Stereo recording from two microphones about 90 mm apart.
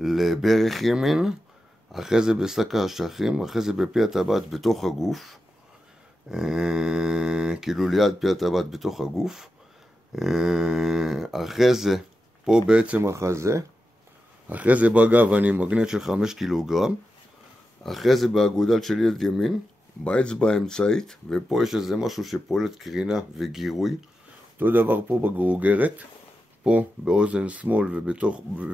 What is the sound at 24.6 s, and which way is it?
Speech, 20° right (ahead or behind).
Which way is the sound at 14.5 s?
15° right (ahead or behind).